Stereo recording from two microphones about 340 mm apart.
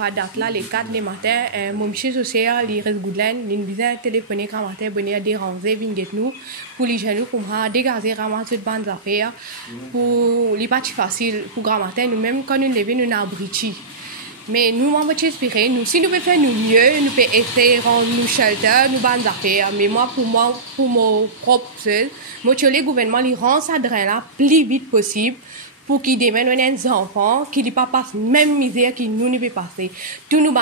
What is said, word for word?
À date là, les quatre du matin, euh, mon petit social, il reste goudlen, il vient téléphoner quand matin, venir déranger, venir nous, pour les jeunes, pour dégager vraiment toutes bonnes affaires, pour les parties faciles, pour grand matin, nous-mêmes, quand nous levons, nous abritis. Mais nous, on va espérer, nous, si nous pouvons faire nous mieux, nous pouvons essayer de rendre nous shelter, nous bonnes affaires. Mais moi, pour moi, pour mon propre seul, moi, je le gouvernement, il rend ça là plus vite possible. Pour qu'ils démènent nos enfants, qu'ils ne passent pas même misère qu'ils nous ne peuvent passer. Tout nous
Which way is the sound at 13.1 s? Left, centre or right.
Right.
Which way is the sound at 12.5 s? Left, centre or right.
Right.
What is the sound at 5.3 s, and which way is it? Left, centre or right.
Speech, right.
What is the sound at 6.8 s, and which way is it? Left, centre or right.
Speech, right.